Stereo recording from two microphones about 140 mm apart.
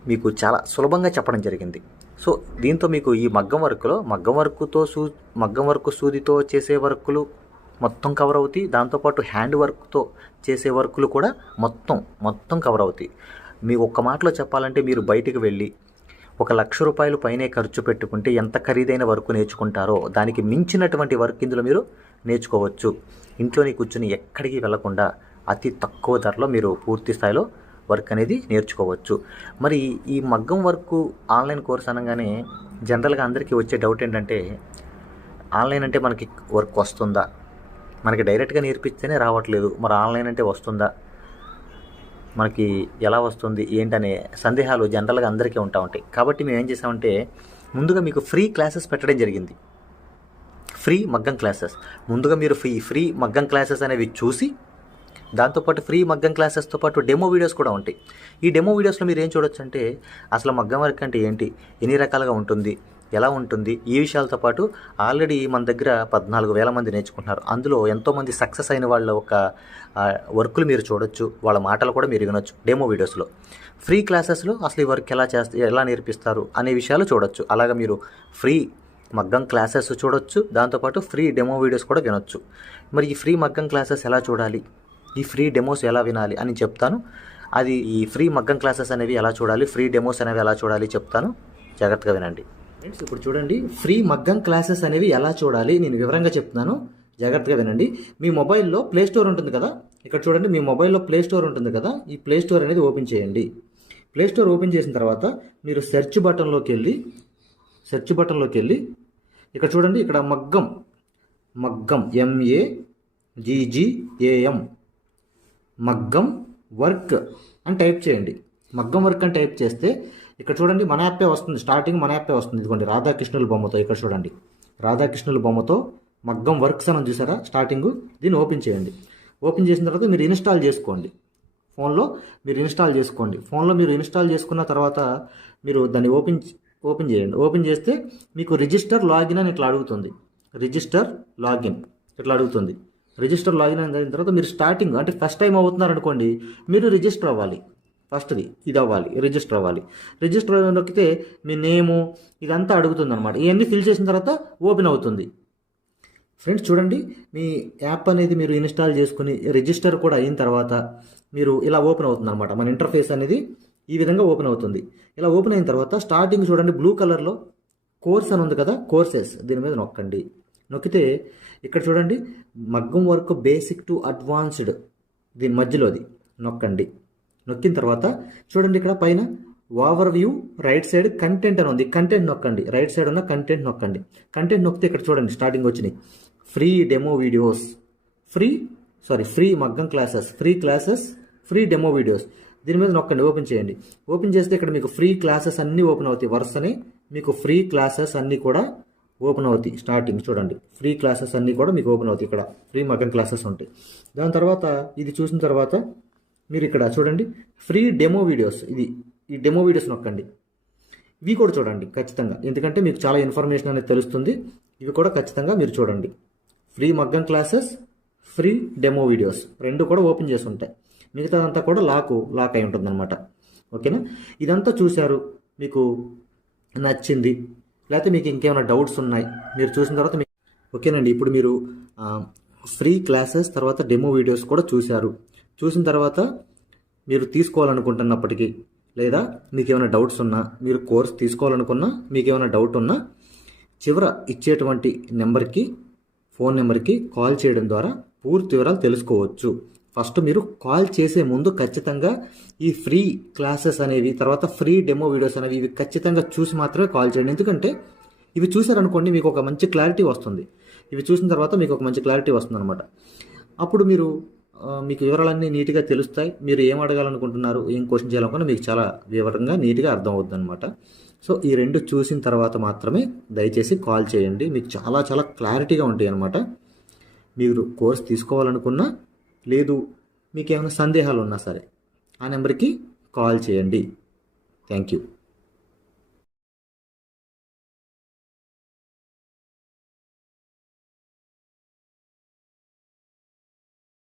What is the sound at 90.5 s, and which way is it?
Speech, 5° left (ahead or behind).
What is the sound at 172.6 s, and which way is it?
A man's voice, 50° right (ahead or behind).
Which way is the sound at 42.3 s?
10° right (ahead or behind).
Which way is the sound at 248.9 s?
55° right (ahead or behind).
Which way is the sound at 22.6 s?
15° right (ahead or behind).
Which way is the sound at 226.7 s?
60° right (ahead or behind).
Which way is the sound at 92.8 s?
45° right (ahead or behind).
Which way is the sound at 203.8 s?
50° right (ahead or behind).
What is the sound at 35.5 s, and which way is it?
Speech, 10° right (ahead or behind).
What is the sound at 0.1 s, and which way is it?
Speech, 5° right (ahead or behind).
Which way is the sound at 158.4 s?
50° right (ahead or behind).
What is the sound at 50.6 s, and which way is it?
Speech, centre (ahead or behind).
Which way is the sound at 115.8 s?
50° right (ahead or behind).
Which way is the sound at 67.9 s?
Centre (ahead or behind).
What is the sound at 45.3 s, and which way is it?
Speech, 10° right (ahead or behind).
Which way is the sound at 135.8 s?
50° right (ahead or behind).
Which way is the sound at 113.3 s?
50° right (ahead or behind).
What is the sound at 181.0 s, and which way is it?
Speech, 55° right (ahead or behind).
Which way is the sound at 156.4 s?
50° right (ahead or behind).